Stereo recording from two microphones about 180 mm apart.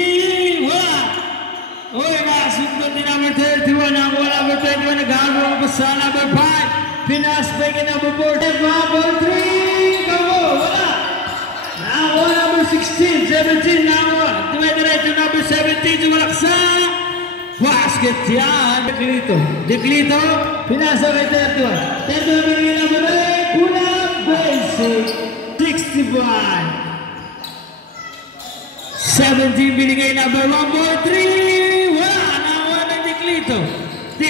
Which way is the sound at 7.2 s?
35° left (ahead or behind).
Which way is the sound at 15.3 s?
60° left (ahead or behind).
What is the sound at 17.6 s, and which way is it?
A man's voice, 65° left (ahead or behind).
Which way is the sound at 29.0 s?
65° left (ahead or behind).